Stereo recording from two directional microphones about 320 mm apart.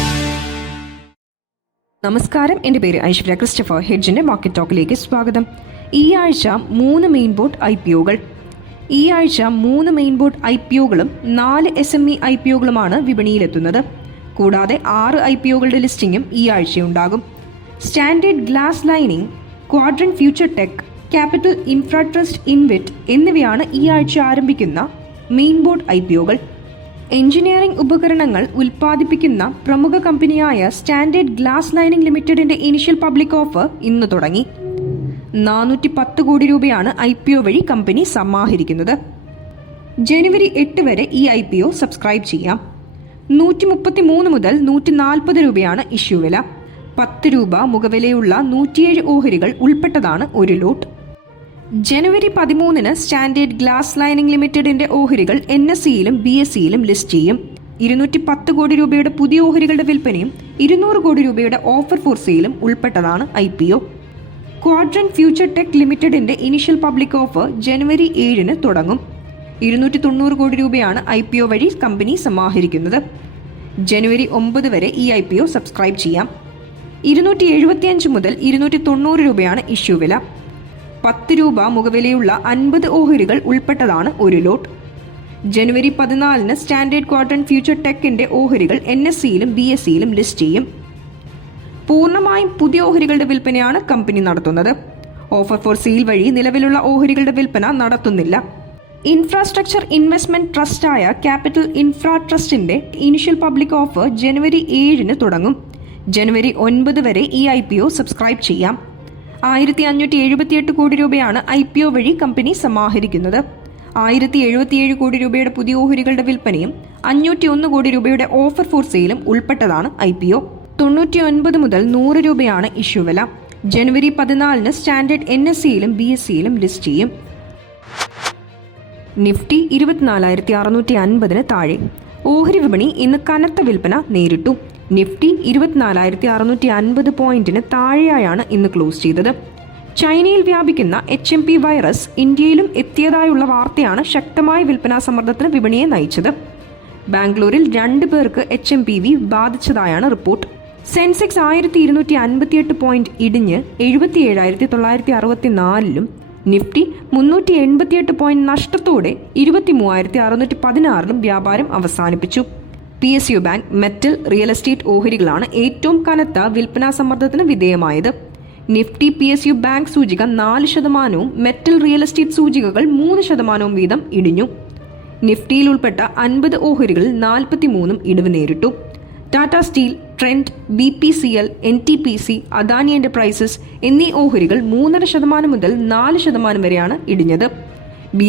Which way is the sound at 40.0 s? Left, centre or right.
Right.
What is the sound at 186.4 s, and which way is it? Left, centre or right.
Speech, right.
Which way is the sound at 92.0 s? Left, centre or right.
Right.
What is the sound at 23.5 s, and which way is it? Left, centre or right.
A woman's voice, right.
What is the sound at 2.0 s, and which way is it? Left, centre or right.
A woman's voice, right.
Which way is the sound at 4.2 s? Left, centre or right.
Right.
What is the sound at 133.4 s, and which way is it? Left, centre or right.
Speech, right.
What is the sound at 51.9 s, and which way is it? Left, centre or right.
A woman's voice, right.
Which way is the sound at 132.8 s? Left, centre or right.
Right.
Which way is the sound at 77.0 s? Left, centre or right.
Right.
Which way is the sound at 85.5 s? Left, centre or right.
Right.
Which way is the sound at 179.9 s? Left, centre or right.
Right.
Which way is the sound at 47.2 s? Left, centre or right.
Right.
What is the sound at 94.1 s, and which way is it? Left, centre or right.
A woman's voice, right.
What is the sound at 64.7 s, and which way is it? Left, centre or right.
Speech, right.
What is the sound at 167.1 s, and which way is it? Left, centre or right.
Speech, right.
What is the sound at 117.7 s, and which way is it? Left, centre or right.
Speech, right.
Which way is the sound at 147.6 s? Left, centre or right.
Right.